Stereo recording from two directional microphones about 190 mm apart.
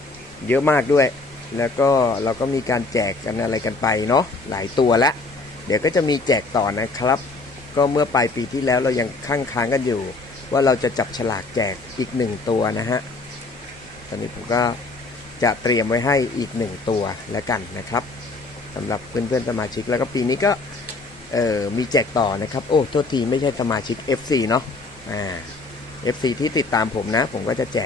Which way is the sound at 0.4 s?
10° left (ahead or behind).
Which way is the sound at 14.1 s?
20° left (ahead or behind).